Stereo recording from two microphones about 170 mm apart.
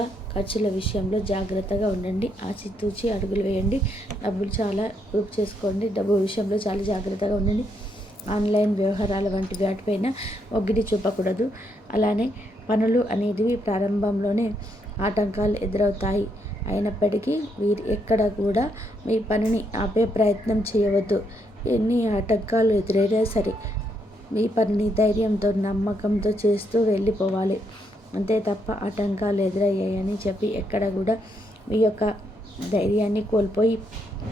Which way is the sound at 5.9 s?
30° left (ahead or behind).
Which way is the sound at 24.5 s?
40° left (ahead or behind).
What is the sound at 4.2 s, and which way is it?
A woman's voice, 35° left (ahead or behind).